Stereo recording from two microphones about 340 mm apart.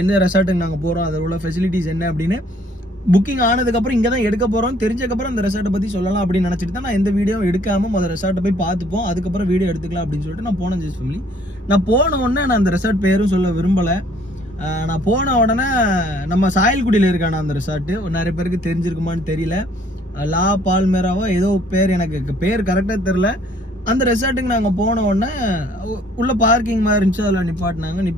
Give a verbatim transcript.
எந்த ரெசார்ட்டுக்கு நாங்கள் போகிறோம், அதில் உள்ள ஃபெசிலிட்டிஸ் என்ன அப்படின்னு புக்கிங் ஆனதுக்கப்புறம் இங்கே தான் எடுக்க போகிறோம் தெரிஞ்சக்கப்புறம் அந்த ரெசார்ட்டை பற்றி சொல்லலாம் அப்படின்னு நினச்சிட்டு தான் நான் எந்த வீடியோ எடுக்காமல் முதல் ரெசார்ட்டை போய் பார்த்துப்போம், அதுக்கப்புறம் வீடியோ எடுத்துக்கலாம் அப்படின்னு சொல்லிட்டு நான் போனேன் ஜெய்ஸ் ஃபேமிலி. நான் போன உடனே நான் அந்த ரெசார்ட் பேரும் சொல்ல விரும்பலை. நான் போன உடனே நம்ம சாயல்குடியில் இருக்கான அந்த ரெசார்ட்டு நிறைய பேருக்கு தெரிஞ்சிருக்குமான்னு தெரியல, லா பால்மேராவோ ஏதோ பேர், எனக்கு பேர் கரெக்டாக தெரில. அந்த ரெசார்ட்டுக்கு நாங்கள் போன உடனே உள்ள பார்க்கிங் மாதிரி இருந்துச்சு, அதில் நிப்பாட்டினாங்க.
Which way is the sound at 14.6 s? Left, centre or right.
Left.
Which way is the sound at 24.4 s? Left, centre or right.
Left.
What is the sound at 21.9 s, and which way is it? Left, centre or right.
Speech, left.